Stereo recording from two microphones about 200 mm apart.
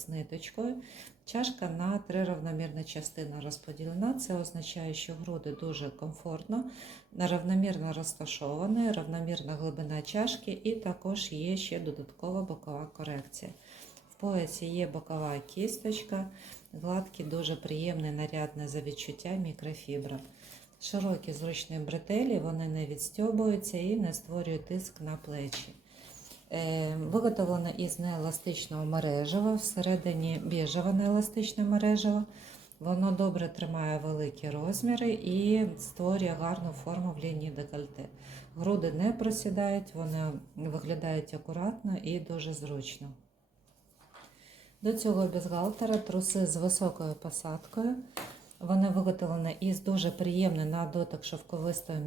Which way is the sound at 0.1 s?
35° right (ahead or behind).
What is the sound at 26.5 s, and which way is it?
A woman's voice, 20° right (ahead or behind).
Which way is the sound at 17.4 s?
30° right (ahead or behind).